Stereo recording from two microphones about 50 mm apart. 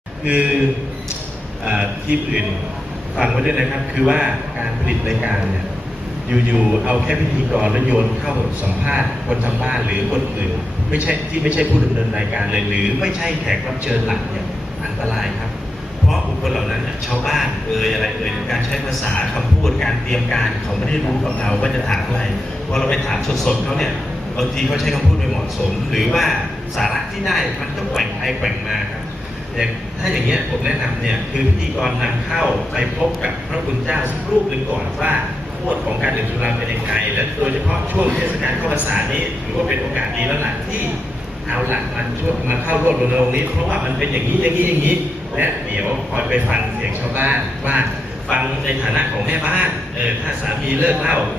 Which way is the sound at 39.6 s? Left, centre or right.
Right.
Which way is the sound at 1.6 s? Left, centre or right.
Centre.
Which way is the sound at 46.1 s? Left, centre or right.
Right.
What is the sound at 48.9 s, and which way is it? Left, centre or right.
A man's voice, right.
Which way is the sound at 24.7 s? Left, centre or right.
Centre.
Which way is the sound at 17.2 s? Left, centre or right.
Centre.